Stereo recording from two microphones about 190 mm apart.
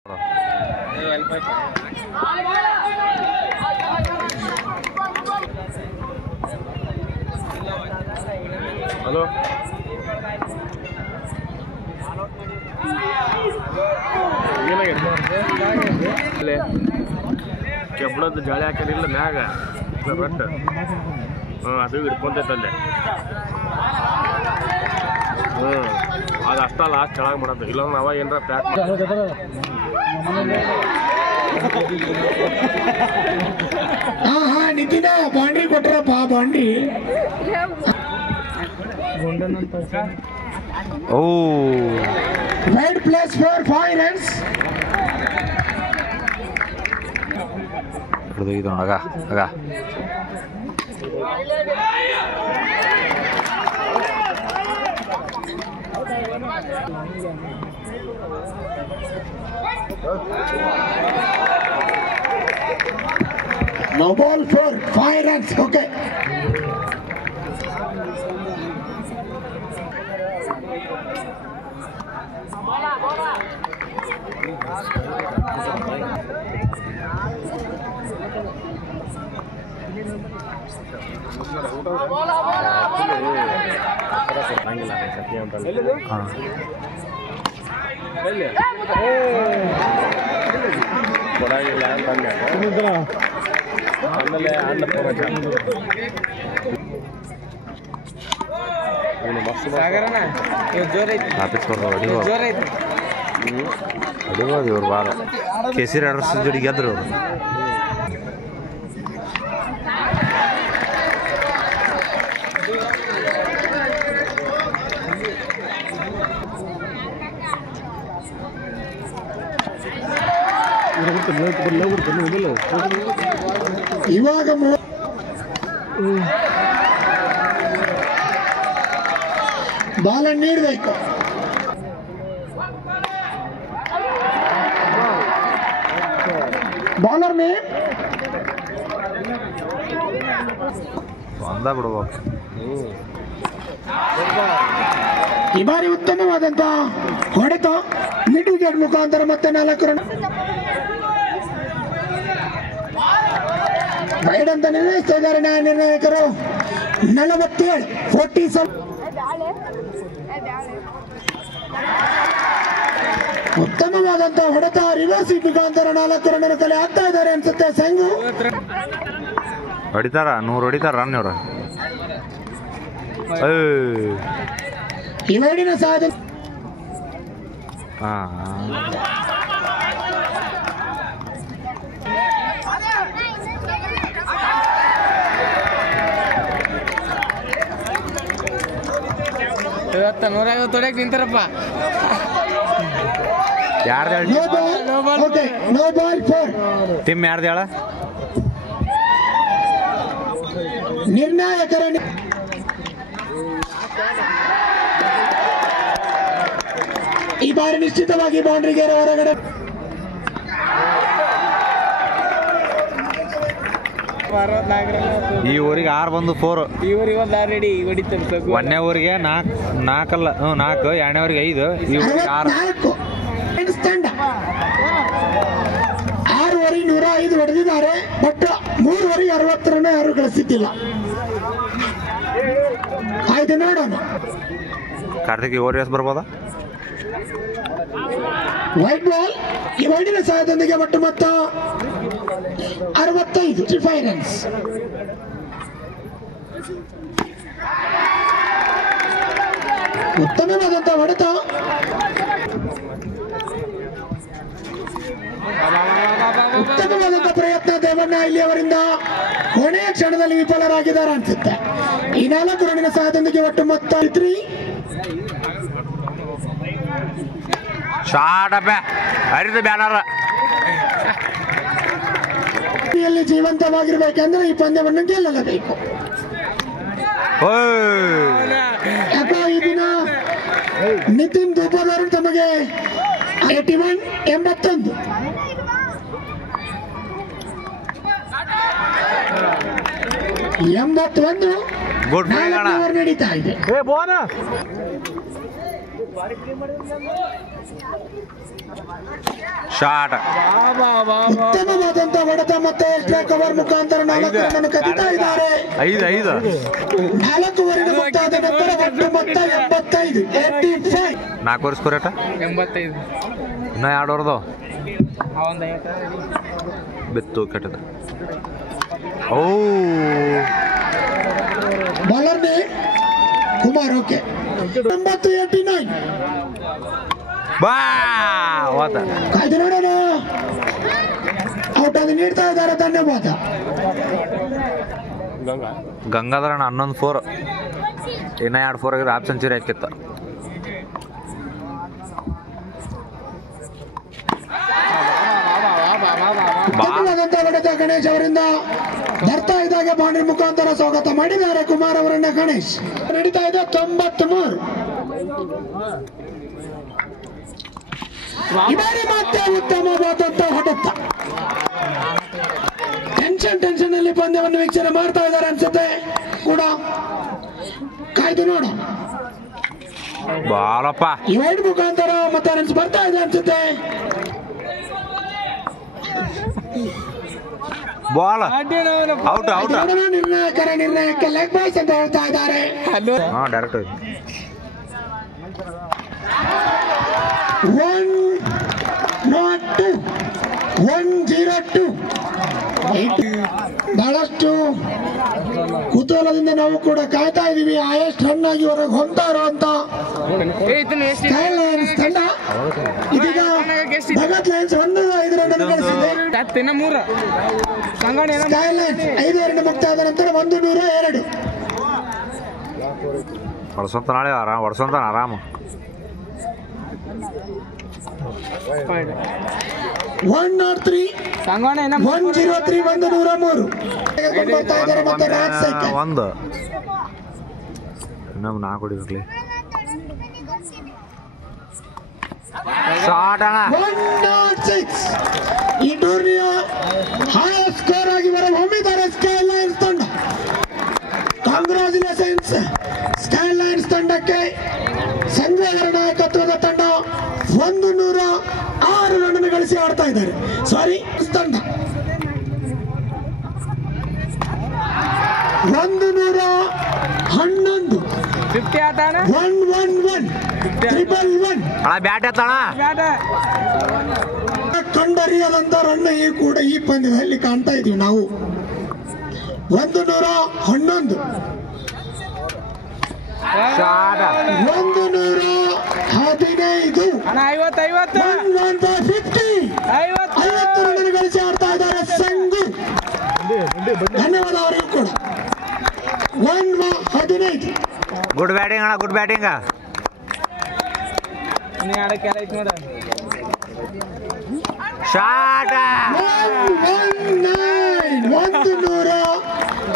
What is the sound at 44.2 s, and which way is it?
Run, 65° right (ahead or behind).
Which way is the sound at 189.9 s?
45° right (ahead or behind).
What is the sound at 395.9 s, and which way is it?
A man's voice, 55° left (ahead or behind).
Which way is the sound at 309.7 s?
35° left (ahead or behind).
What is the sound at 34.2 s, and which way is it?
Speech, 30° left (ahead or behind).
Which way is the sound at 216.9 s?
65° right (ahead or behind).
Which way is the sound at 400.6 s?
25° right (ahead or behind).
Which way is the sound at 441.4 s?
40° left (ahead or behind).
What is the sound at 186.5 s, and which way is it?
Run, 60° right (ahead or behind).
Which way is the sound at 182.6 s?
20° left (ahead or behind).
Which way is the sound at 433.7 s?
50° left (ahead or behind).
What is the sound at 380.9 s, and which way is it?
Speech, 45° left (ahead or behind).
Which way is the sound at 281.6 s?
45° left (ahead or behind).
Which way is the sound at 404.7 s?
40° left (ahead or behind).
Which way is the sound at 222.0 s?
45° left (ahead or behind).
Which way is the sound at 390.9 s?
50° left (ahead or behind).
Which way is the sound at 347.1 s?
55° left (ahead or behind).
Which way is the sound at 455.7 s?
20° left (ahead or behind).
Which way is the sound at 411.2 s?
40° right (ahead or behind).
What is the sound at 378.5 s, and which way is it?
A man's voice, 40° right (ahead or behind).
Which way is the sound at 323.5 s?
45° left (ahead or behind).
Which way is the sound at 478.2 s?
40° left (ahead or behind).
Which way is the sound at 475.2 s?
55° left (ahead or behind).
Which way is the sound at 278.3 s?
65° right (ahead or behind).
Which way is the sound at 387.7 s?
50° left (ahead or behind).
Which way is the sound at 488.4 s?
15° right (ahead or behind).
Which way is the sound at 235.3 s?
10° right (ahead or behind).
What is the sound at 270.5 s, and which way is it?
Run, 80° right.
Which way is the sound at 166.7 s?
40° left (ahead or behind).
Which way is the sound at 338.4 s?
20° right (ahead or behind).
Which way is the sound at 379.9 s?
45° left (ahead or behind).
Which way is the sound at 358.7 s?
50° left (ahead or behind).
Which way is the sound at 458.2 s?
40° right (ahead or behind).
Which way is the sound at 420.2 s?
35° left (ahead or behind).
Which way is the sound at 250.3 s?
40° left (ahead or behind).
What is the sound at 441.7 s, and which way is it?
A man's voice, 40° left (ahead or behind).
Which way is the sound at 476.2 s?
50° left (ahead or behind).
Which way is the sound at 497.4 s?
45° left (ahead or behind).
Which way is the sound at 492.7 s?
25° right (ahead or behind).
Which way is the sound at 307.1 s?
40° left (ahead or behind).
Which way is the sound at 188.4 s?
45° right (ahead or behind).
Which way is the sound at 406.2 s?
60° right (ahead or behind).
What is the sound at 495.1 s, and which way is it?
Speech, 10° left (ahead or behind).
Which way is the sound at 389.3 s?
50° left (ahead or behind).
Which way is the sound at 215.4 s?
25° right (ahead or behind).